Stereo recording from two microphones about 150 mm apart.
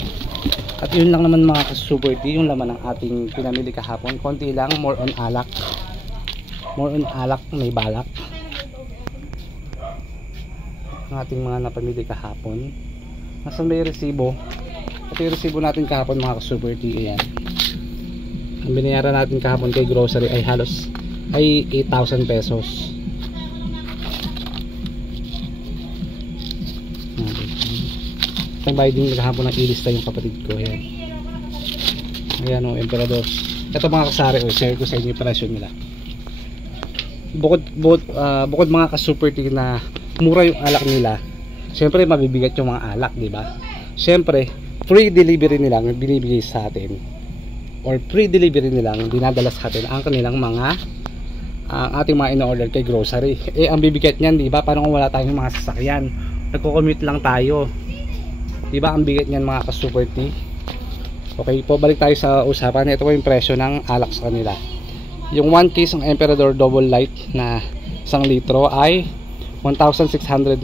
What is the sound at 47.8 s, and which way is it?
Speech, 20° left (ahead or behind).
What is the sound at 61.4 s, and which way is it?
Speech, 40° left (ahead or behind).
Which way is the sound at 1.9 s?
Centre (ahead or behind).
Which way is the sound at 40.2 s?
15° left (ahead or behind).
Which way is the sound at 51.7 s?
30° left (ahead or behind).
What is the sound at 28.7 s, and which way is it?
Speech, 25° left (ahead or behind).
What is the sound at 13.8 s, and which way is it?
Speech, 10° left (ahead or behind).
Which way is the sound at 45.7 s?
25° left (ahead or behind).